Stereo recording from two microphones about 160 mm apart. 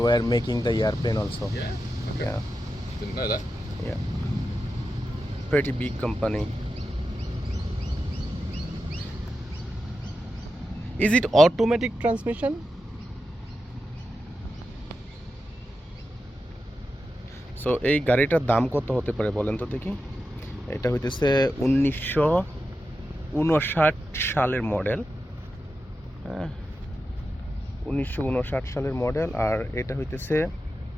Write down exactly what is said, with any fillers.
We are making the airplane also. Yeah? Okay. Yeah. Didn't know that. Yeah. Pretty big company. Is it automatic transmission? So এই গাড়িটার দাম কত হতে পারে বলেন তো দেখি। এটা হইতেছে উনিশশো উনষাট সালের মডেল। হ্যাঁ, উনিশশো উনষাট সালের মডেল। আর এটা হইতেছে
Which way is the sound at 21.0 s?
30° left (ahead or behind).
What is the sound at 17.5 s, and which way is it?
Speech, 10° left (ahead or behind).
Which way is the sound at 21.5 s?
15° left (ahead or behind).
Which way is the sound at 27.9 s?
10° left (ahead or behind).